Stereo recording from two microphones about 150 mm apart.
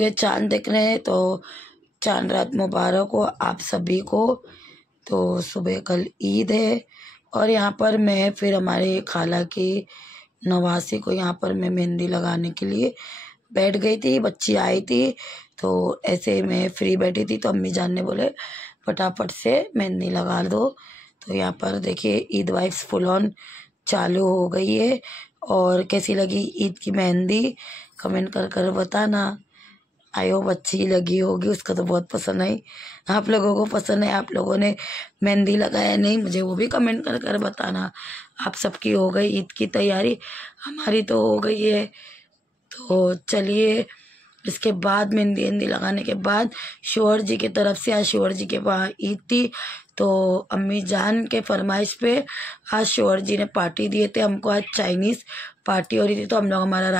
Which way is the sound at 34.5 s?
20° left (ahead or behind).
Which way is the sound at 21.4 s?
Centre (ahead or behind).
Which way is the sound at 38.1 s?
5° left (ahead or behind).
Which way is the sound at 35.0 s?
5° right (ahead or behind).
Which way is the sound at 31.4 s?
5° right (ahead or behind).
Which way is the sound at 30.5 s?
20° left (ahead or behind).